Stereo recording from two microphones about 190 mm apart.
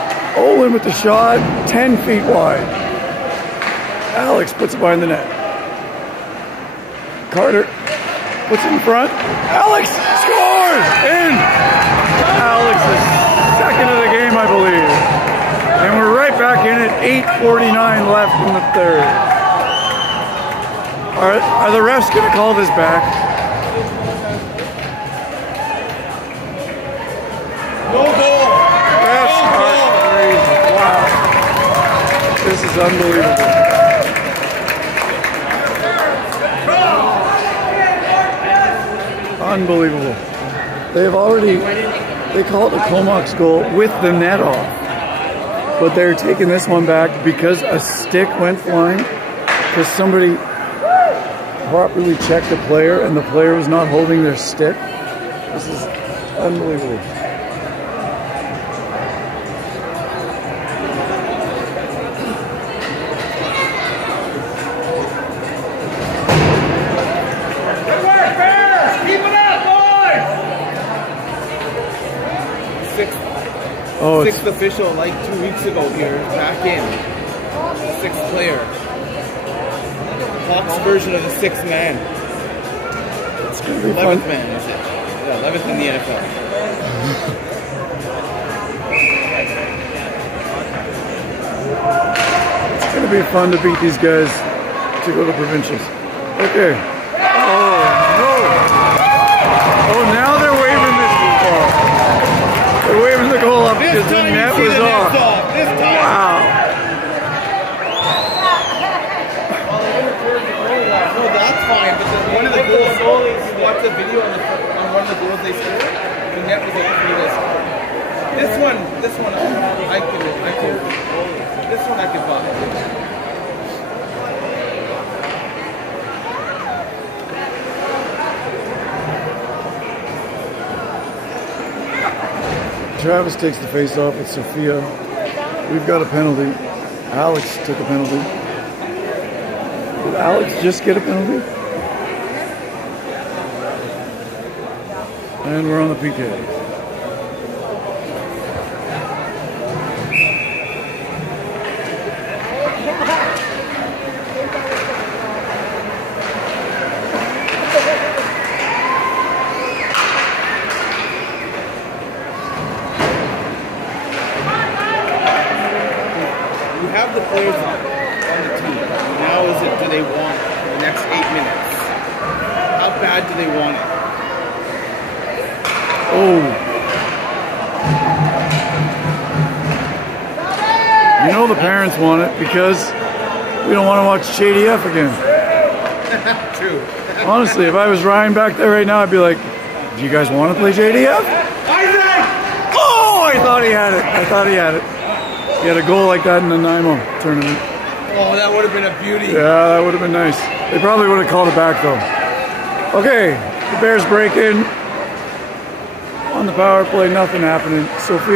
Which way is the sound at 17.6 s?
10° left (ahead or behind).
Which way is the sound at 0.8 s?
10° left (ahead or behind).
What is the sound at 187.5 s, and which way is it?
Speech, centre (ahead or behind).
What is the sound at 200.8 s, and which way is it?
Speech, 10° left (ahead or behind).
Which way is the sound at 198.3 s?
65° left (ahead or behind).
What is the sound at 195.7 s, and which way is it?
Speech, centre (ahead or behind).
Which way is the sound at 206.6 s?
5° right (ahead or behind).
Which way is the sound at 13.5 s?
5° right (ahead or behind).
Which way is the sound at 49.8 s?
25° right (ahead or behind).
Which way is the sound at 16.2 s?
5° right (ahead or behind).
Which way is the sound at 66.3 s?
15° right (ahead or behind).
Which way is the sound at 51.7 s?
20° right (ahead or behind).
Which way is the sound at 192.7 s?
5° left (ahead or behind).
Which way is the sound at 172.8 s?
50° left (ahead or behind).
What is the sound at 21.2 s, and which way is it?
Speech, centre (ahead or behind).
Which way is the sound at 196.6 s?
20° left (ahead or behind).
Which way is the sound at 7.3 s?
10° left (ahead or behind).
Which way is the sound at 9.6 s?
5° left (ahead or behind).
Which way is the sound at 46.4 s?
10° right (ahead or behind).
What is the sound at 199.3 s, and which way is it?
Speech, centre (ahead or behind).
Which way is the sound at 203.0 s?
Centre (ahead or behind).